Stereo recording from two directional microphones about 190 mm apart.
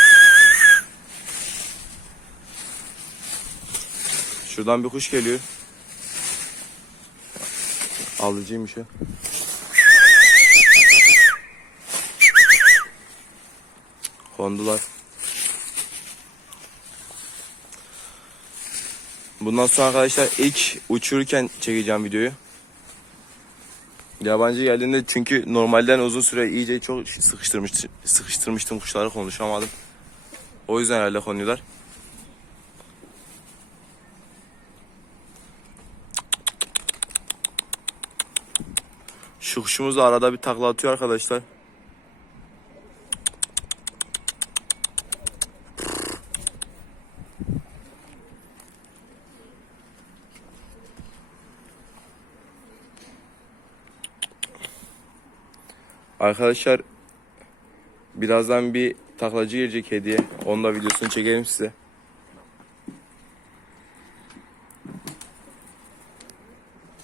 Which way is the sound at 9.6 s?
10° right (ahead or behind).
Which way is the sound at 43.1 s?
15° left (ahead or behind).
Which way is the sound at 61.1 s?
25° right (ahead or behind).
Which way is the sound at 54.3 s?
25° right (ahead or behind).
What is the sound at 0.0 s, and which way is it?
Wheeze, centre (ahead or behind).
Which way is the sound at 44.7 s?
15° left (ahead or behind).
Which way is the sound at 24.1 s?
25° left (ahead or behind).